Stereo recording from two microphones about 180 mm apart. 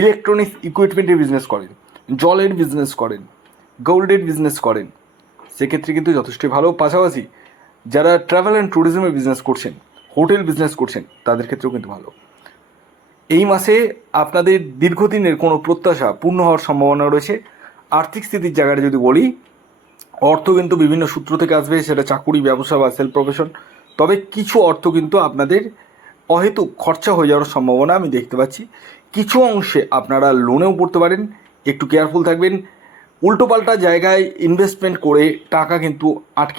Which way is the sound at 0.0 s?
20° right (ahead or behind).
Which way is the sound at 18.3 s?
15° right (ahead or behind).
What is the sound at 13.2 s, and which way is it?
A man's voice, 20° right (ahead or behind).